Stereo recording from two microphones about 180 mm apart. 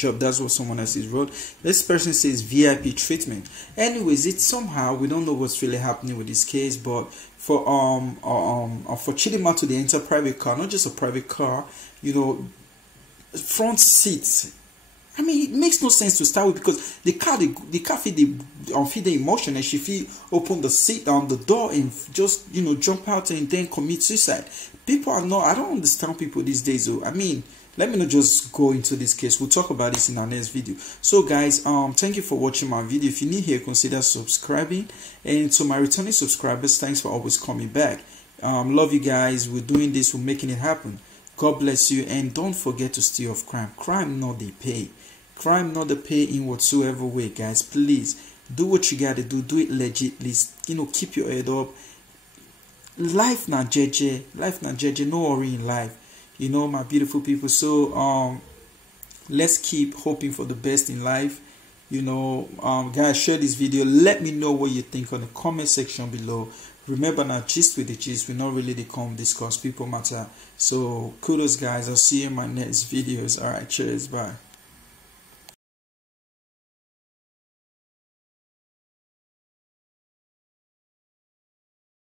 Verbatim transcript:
job, that's what someone else wrote. This person says V I P treatment. Anyways, it's somehow, we don't know what's really happening with this case, but for um um for Chidinma to enter a private car, not just a private car, you know, front seats. I mean, it makes no sense to start with, because the car, the, the car feel the, um, feel the emotion, and she feel open the seat on um, the door and just, you know, jump out and then commit suicide. People are not, I don't understand people these days, though. I mean, let me not just go into this case. We'll talk about this in our next video. So guys, um, thank you for watching my video. If you're new here, consider subscribing. And to my returning subscribers, thanks for always coming back. Um, love you guys. We're doing this. We're making it happen. God bless you. And don't forget to stay off crime. Crime not the pay. Crime not the pay in whatsoever way, guys. Please do what you gotta do. Do it legit. Please, you know, keep your head up. Life na jeje. Life na jeje. No worry in life. You know, my beautiful people. So um let's keep hoping for the best in life. You know, um guys, share this video. Let me know what you think on the comment section below. Remember, now gist with the gist, we not really come discuss people matter. So kudos guys. I'll see you in my next videos. All right, cheers, bye.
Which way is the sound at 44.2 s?
30° left (ahead or behind).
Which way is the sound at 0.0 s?
50° left (ahead or behind).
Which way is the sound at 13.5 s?
45° left (ahead or behind).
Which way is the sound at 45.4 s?
45° left (ahead or behind).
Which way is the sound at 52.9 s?
35° left (ahead or behind).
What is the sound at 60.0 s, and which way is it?
Speech, 45° left (ahead or behind).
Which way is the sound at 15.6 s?
40° left (ahead or behind).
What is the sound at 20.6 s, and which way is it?
Speech, 45° left (ahead or behind).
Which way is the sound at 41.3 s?
50° left (ahead or behind).